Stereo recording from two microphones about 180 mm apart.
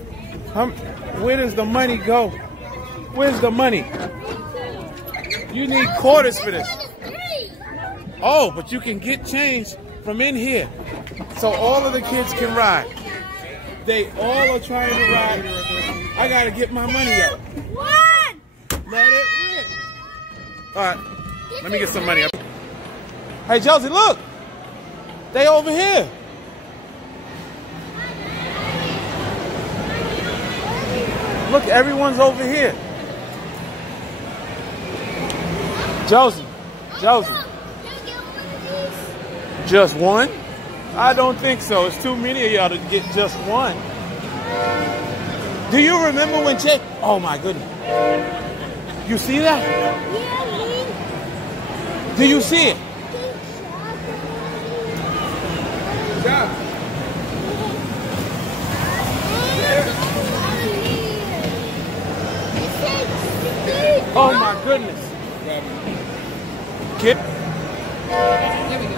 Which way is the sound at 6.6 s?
5° left (ahead or behind).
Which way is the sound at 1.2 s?
10° right (ahead or behind).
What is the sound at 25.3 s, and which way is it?
A man's voice, 20° left (ahead or behind).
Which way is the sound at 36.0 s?
25° left (ahead or behind).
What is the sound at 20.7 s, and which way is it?
Speech, 15° left (ahead or behind).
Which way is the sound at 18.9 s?
55° right (ahead or behind).